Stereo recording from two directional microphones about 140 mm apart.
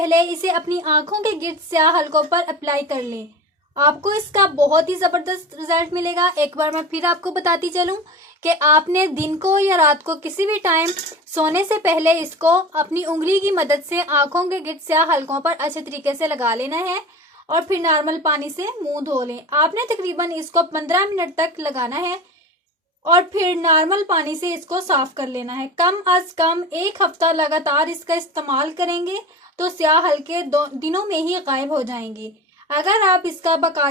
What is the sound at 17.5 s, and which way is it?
A woman's voice, 20° right (ahead or behind).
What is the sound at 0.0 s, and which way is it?
A woman's voice, 25° right (ahead or behind).